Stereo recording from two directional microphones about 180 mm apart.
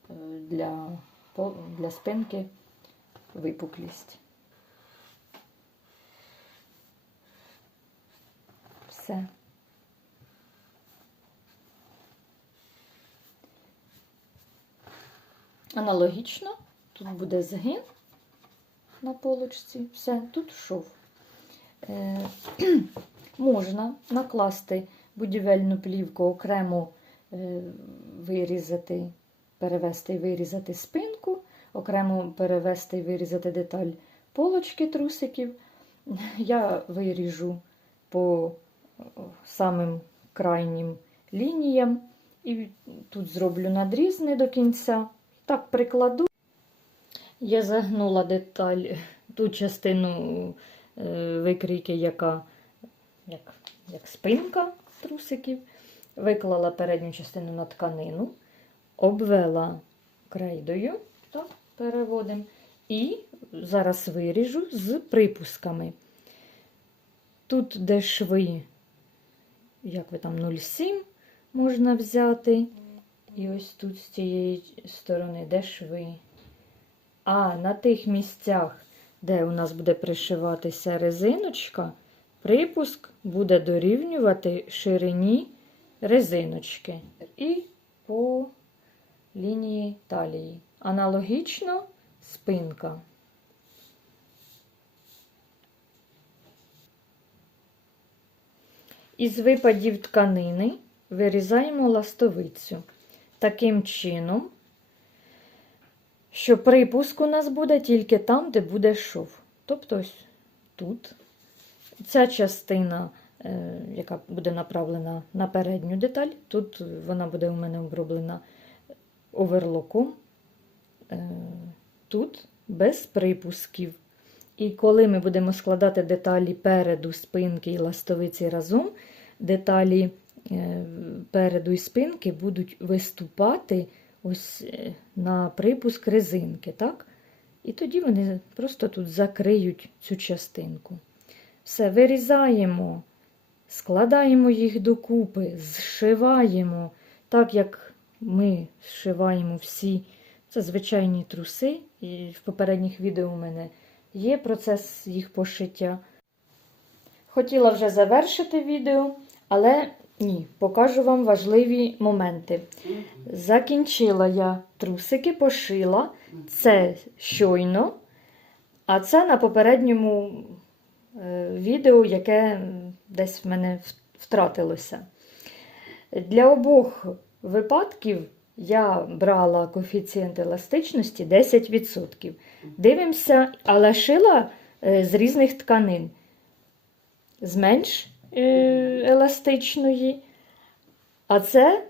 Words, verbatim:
для, для спинки випуклість. Все. Аналогічно, тут буде згин на полочці, все, тут шов. Е, можна накласти будівельну плівку, окремо е, вирізати, перевести і вирізати спинку, окремо перевести і вирізати деталь полочки трусиків. Я виріжу по самим крайнім лініям і тут зроблю надріз не до кінця. Так прикладу. Я загнула деталь, ту частину викрійки, яка як, як спинка трусиків. Виклала передню частину на тканину, обвела крейдою, так, переводимо, і зараз виріжу з припусками. Тут, де шви, як ви там, нуль сім можна взяти. І ось тут з цієї сторони, де шви. А на тих місцях, де у нас буде пришиватися резиночка, припуск буде дорівнювати ширині резиночки. І по лінії талії. Аналогічно спинка. Із випадів тканини вирізаємо ластовицю. Таким чином, що припуск у нас буде тільки там, де буде шов. Тобто ось тут. Ця частина, яка буде направлена на передню деталь, тут вона буде у мене оброблена оверлоком, тут без припусків. І коли ми будемо складати деталі переду, спинки і ластовиці разом, деталі переду і спинки будуть виступати ось на припуск резинки, так? І тоді вони просто тут закриють цю частинку. Все, вирізаємо, складаємо їх докупи, зшиваємо, так як ми зшиваємо всі, це звичайні труси, і в попередніх відео у мене є процес їх пошиття. Хотіла вже завершити відео, але ні, покажу вам важливі моменти. Закінчила я трусики, пошила. Це щойно, а це на попередньому відео, яке десь в мене втратилося. Для обох випадків я брала коефіцієнт еластичності десять відсотків. Дивимося, але шила з різних тканин. З менш еластичної, а це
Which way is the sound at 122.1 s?
45° left (ahead or behind).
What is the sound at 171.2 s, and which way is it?
Speech, 50° left (ahead or behind).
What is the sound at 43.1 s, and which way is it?
A woman's voice, 15° left (ahead or behind).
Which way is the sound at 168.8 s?
40° left (ahead or behind).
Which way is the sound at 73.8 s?
45° left (ahead or behind).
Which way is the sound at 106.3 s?
40° left (ahead or behind).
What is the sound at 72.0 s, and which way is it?
Speech, 45° left (ahead or behind).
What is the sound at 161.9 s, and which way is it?
A woman's voice, 40° left (ahead or behind).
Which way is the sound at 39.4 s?
10° left (ahead or behind).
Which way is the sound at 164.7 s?
35° left (ahead or behind).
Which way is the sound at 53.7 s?
20° left (ahead or behind).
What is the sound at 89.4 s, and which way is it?
Speech, 45° left (ahead or behind).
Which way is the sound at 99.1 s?
45° left (ahead or behind).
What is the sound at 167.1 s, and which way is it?
A woman's voice, 50° left (ahead or behind).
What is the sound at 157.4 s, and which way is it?
A woman's voice, 25° left (ahead or behind).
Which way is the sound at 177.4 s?
45° left (ahead or behind).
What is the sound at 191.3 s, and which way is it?
Speech, 45° left (ahead or behind).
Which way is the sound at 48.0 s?
25° left (ahead or behind).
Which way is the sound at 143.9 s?
50° left (ahead or behind).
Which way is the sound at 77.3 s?
45° left (ahead or behind).